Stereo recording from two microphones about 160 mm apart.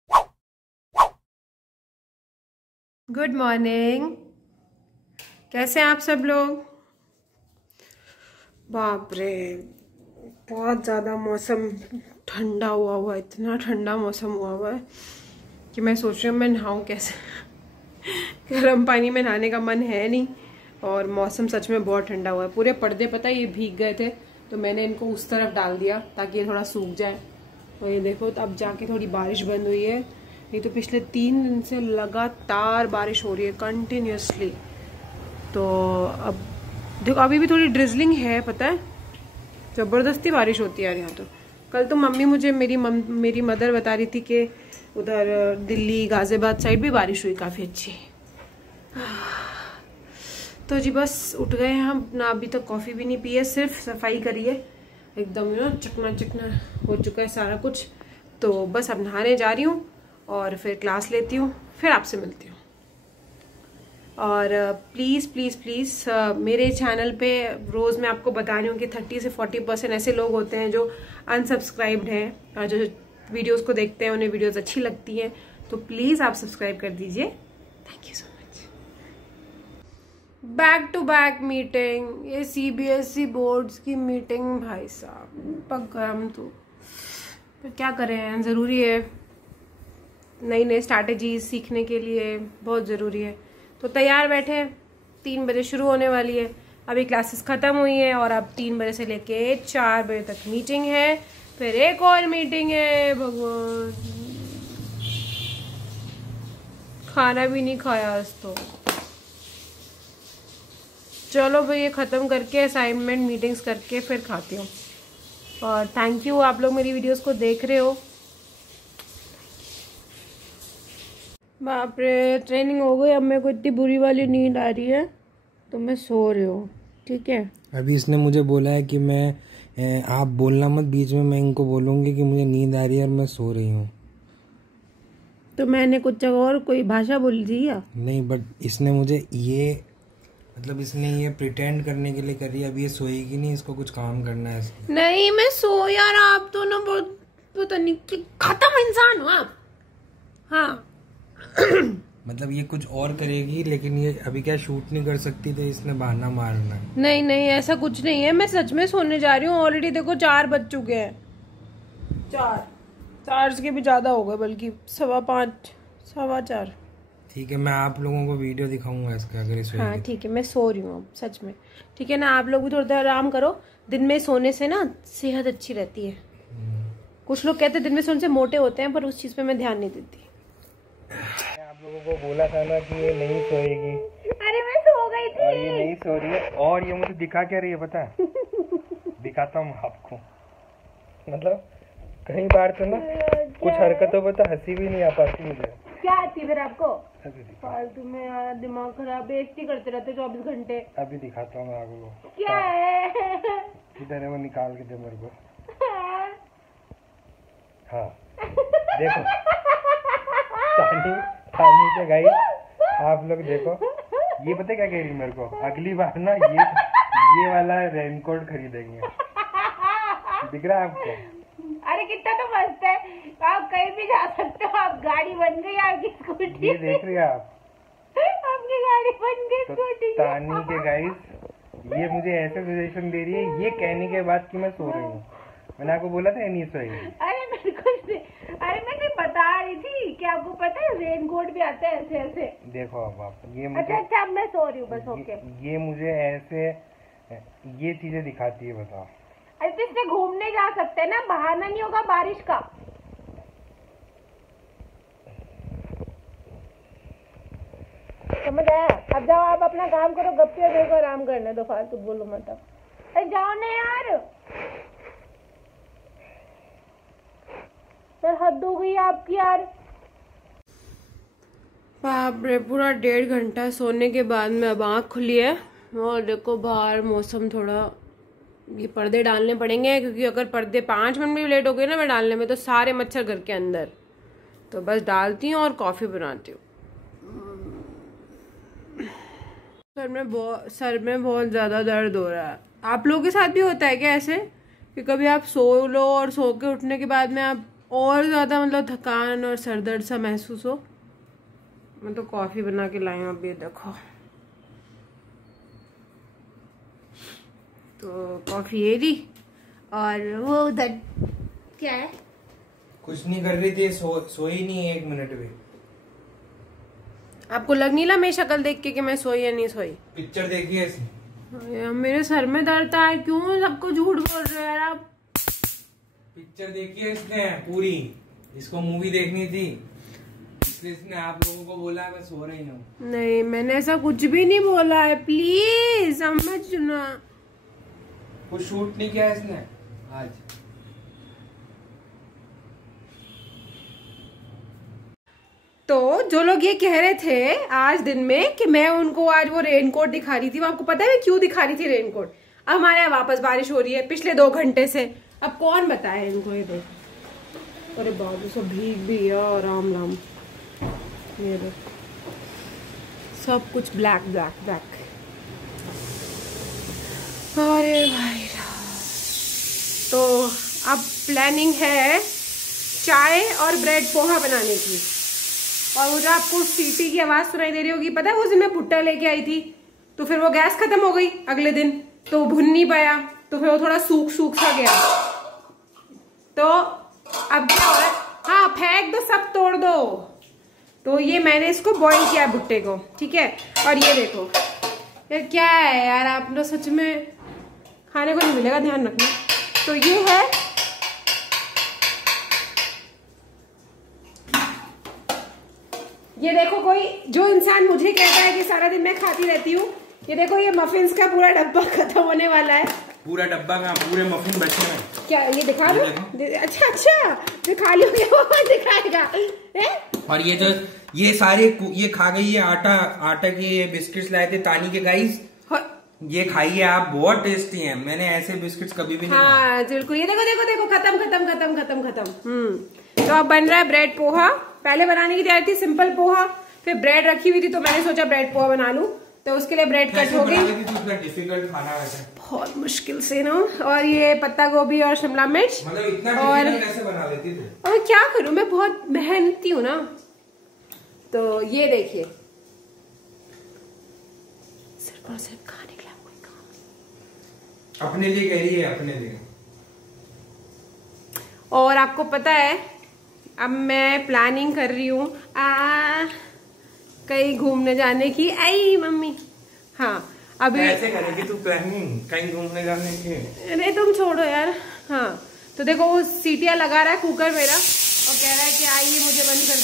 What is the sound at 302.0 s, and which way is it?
A man's voice, 10° right (ahead or behind).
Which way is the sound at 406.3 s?
20° left (ahead or behind).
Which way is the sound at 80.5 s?
Centre (ahead or behind).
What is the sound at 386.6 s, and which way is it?
A woman's voice, 5° left (ahead or behind).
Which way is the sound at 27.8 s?
40° left (ahead or behind).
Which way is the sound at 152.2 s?
70° right (ahead or behind).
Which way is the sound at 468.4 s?
10° left (ahead or behind).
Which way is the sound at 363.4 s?
50° left (ahead or behind).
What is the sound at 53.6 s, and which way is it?
A woman's voice, 15° right (ahead or behind).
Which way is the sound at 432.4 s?
10° left (ahead or behind).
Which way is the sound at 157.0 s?
Centre (ahead or behind).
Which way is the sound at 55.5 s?
55° left (ahead or behind).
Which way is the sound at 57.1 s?
70° left (ahead or behind).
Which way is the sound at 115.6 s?
5° right (ahead or behind).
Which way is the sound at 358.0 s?
45° left (ahead or behind).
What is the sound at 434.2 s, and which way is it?
A woman's voice, 15° right (ahead or behind).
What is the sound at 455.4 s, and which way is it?
Speech, 5° left (ahead or behind).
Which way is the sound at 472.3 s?
5° right (ahead or behind).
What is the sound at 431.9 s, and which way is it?
Speech, 50° left (ahead or behind).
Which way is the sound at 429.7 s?
5° left (ahead or behind).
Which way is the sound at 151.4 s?
Centre (ahead or behind).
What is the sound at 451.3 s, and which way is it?
A woman's voice, 15° left (ahead or behind).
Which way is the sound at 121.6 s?
Centre (ahead or behind).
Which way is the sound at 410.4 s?
35° left (ahead or behind).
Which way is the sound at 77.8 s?
5° right (ahead or behind).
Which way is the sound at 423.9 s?
85° right.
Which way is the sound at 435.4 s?
Centre (ahead or behind).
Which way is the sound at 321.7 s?
Centre (ahead or behind).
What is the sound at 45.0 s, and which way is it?
A woman's voice, 15° right (ahead or behind).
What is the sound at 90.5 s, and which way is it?
A woman's voice, 5° left (ahead or behind).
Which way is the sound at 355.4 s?
45° left (ahead or behind).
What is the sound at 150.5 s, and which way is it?
A woman's voice, centre (ahead or behind).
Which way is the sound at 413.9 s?
25° right (ahead or behind).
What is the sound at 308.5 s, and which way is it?
Speech, 10° right (ahead or behind).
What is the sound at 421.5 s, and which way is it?
Speech, 20° left (ahead or behind).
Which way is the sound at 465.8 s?
5° left (ahead or behind).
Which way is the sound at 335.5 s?
Centre (ahead or behind).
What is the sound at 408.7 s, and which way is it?
A woman's voice, 45° left (ahead or behind).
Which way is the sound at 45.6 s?
Centre (ahead or behind).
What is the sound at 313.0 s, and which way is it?
Speech, 25° left (ahead or behind).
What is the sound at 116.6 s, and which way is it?
Speech, 5° left (ahead or behind).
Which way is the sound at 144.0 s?
50° right (ahead or behind).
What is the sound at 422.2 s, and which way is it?
Speech, 40° right (ahead or behind).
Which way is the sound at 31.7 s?
20° left (ahead or behind).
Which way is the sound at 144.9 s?
Centre (ahead or behind).